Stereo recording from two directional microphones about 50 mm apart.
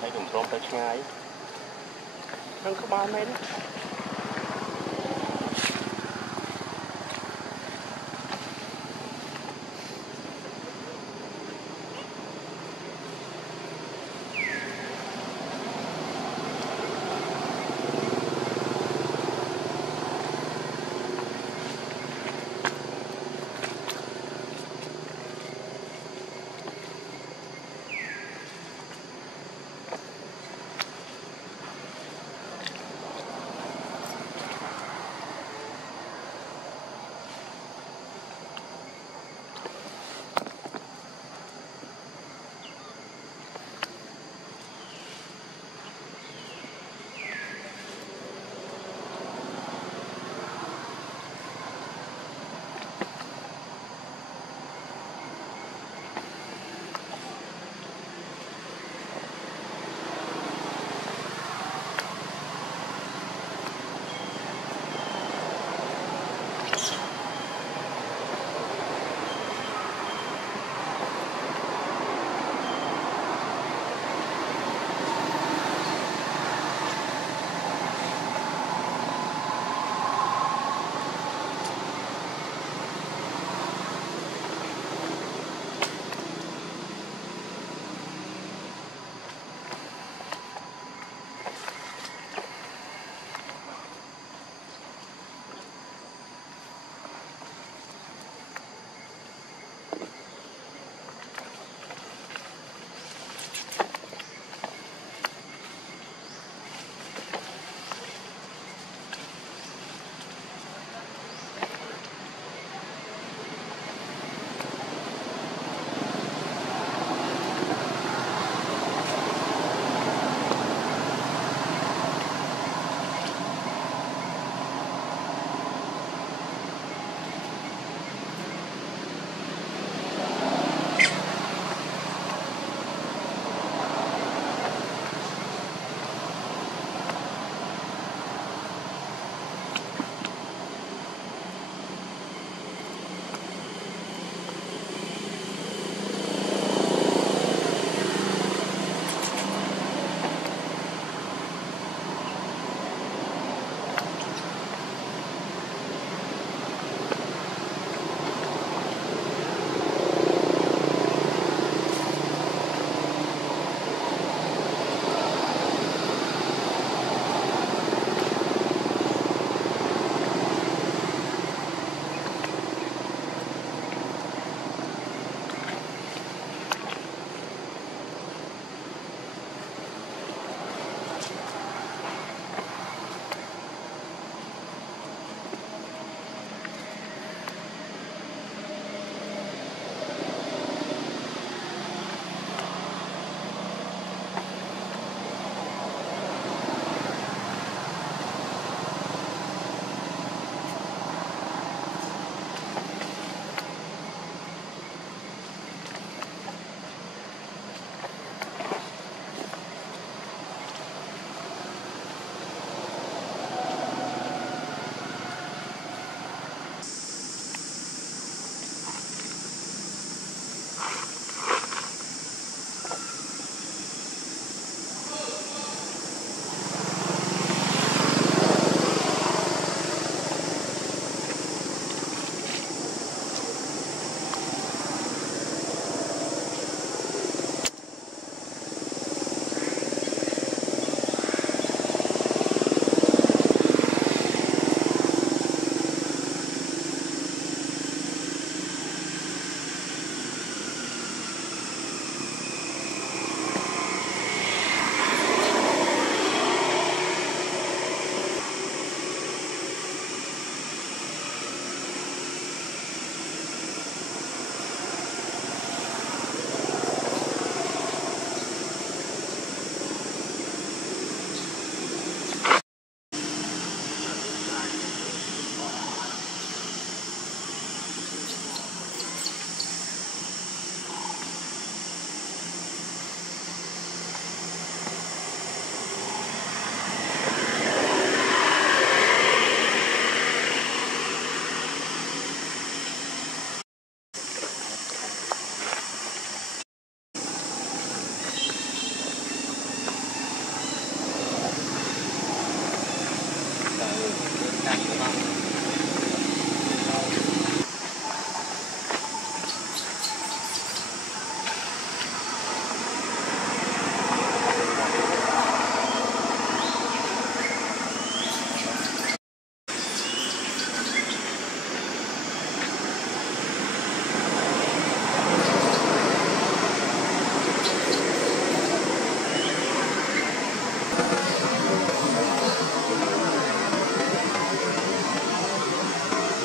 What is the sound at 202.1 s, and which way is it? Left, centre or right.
Vehicle, right.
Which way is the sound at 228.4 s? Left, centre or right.
Centre.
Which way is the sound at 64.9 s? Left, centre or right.
Centre.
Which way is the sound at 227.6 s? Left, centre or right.
Right.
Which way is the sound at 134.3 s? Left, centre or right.
Centre.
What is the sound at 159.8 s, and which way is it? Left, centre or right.
Vehicle, centre.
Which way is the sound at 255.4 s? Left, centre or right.
Centre.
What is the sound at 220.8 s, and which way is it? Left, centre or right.
Walk, centre.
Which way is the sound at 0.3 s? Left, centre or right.
Right.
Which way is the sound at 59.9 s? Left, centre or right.
Centre.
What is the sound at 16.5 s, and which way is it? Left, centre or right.
Vehicle, centre.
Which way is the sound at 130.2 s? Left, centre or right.
Centre.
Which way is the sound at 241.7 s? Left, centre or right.
Centre.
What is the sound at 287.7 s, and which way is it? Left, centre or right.
Vehicle, centre.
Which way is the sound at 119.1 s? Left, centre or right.
Centre.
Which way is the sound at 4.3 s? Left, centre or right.
Centre.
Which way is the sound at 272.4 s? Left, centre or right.
Centre.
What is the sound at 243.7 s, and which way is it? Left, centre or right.
Vehicle, right.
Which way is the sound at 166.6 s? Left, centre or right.
Centre.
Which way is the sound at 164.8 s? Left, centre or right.
Centre.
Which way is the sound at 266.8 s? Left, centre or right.
Centre.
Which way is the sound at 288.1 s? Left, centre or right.
Centre.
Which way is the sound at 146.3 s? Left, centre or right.
Centre.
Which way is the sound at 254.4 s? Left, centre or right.
Right.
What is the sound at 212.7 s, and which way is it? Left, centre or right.
Vehicle, centre.